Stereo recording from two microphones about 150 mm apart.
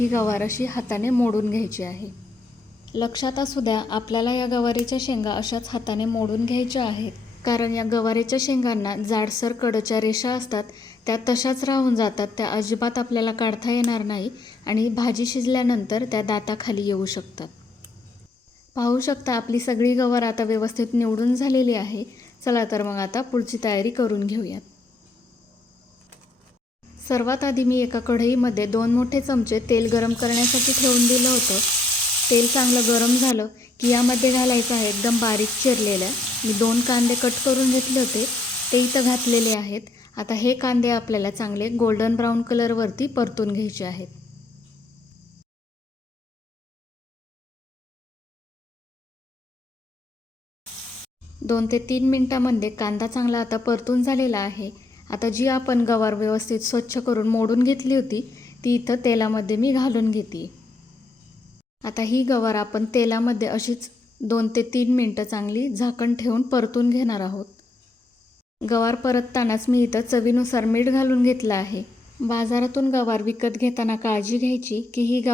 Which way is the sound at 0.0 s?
20° left (ahead or behind).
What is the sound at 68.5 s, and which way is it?
A woman's voice, 20° left (ahead or behind).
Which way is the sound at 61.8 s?
20° left (ahead or behind).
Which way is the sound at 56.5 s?
20° left (ahead or behind).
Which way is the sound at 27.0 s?
20° left (ahead or behind).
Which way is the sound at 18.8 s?
20° left (ahead or behind).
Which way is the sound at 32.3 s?
20° left (ahead or behind).